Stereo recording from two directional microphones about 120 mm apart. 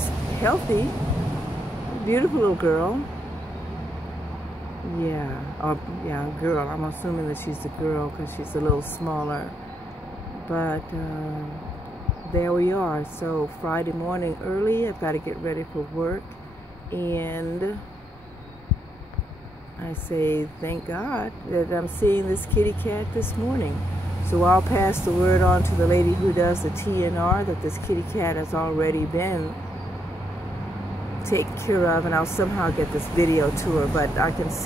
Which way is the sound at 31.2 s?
20° left (ahead or behind).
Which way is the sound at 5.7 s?
15° left (ahead or behind).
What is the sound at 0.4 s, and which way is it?
Speech, 20° left (ahead or behind).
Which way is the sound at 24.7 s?
20° left (ahead or behind).